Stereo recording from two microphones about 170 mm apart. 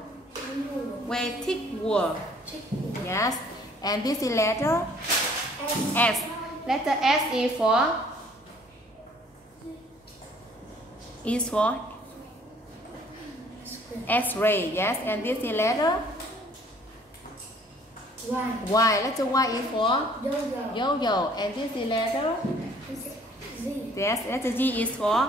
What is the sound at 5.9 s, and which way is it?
A woman's voice, 5° left (ahead or behind).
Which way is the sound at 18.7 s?
20° left (ahead or behind).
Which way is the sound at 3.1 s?
20° left (ahead or behind).